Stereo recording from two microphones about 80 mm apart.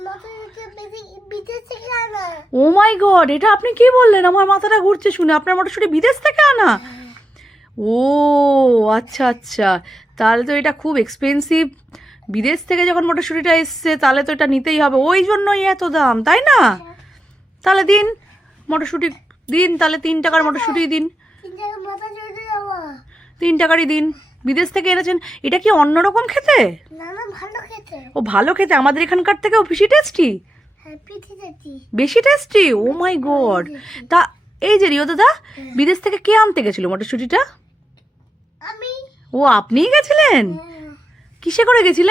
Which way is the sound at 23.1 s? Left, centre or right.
Centre.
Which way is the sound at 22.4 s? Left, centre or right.
Left.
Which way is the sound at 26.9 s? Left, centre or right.
Left.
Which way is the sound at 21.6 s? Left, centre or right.
Left.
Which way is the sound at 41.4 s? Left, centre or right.
Centre.